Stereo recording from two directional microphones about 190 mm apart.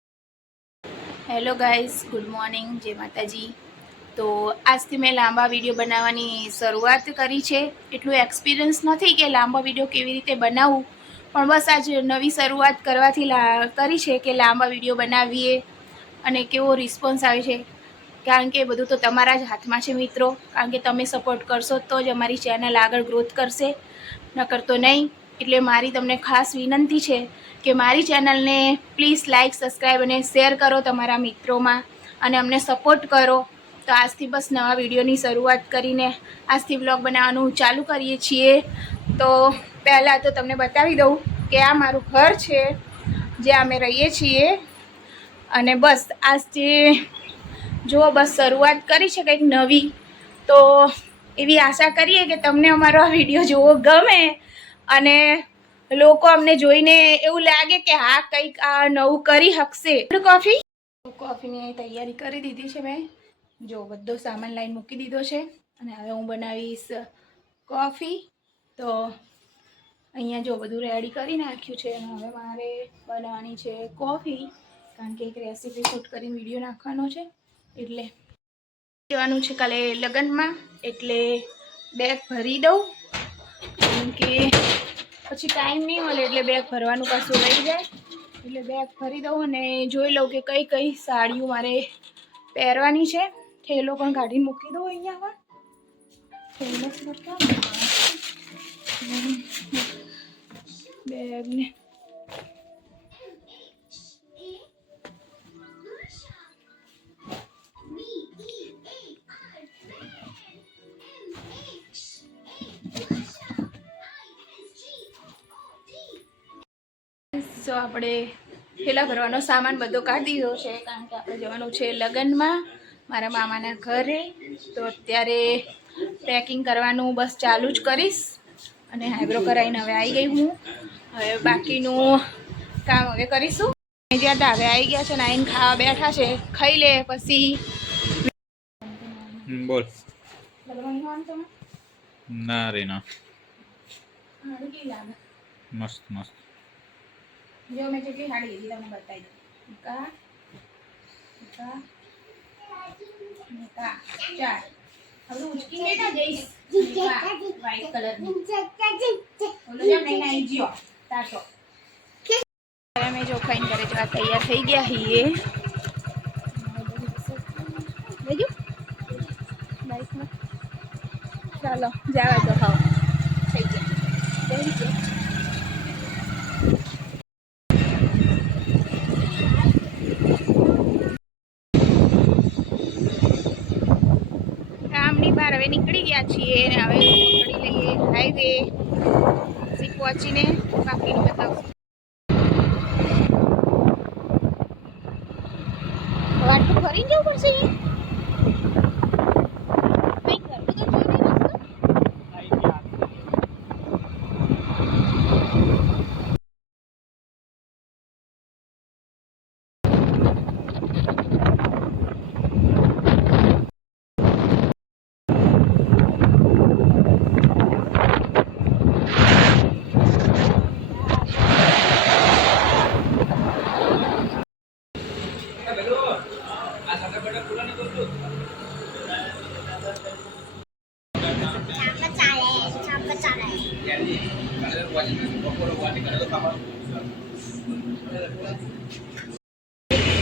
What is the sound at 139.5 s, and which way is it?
Music, 5° right (ahead or behind).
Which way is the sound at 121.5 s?
5° left (ahead or behind).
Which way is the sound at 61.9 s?
5° left (ahead or behind).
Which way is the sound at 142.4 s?
Centre (ahead or behind).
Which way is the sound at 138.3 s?
Centre (ahead or behind).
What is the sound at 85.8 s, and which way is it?
A woman's voice, centre (ahead or behind).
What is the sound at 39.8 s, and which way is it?
A woman's voice, centre (ahead or behind).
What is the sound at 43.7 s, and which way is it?
A woman's voice, 5° left (ahead or behind).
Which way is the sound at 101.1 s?
Centre (ahead or behind).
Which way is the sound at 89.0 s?
5° right (ahead or behind).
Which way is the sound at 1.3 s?
Centre (ahead or behind).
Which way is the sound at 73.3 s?
15° left (ahead or behind).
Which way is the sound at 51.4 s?
Centre (ahead or behind).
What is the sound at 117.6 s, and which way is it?
A woman's voice, 10° left (ahead or behind).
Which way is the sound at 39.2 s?
25° left (ahead or behind).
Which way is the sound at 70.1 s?
Centre (ahead or behind).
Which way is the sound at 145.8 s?
Centre (ahead or behind).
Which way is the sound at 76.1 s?
10° left (ahead or behind).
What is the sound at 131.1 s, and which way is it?
A woman's voice, 5° right (ahead or behind).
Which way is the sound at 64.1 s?
5° left (ahead or behind).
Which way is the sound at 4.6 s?
Centre (ahead or behind).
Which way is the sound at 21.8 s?
Centre (ahead or behind).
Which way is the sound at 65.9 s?
5° left (ahead or behind).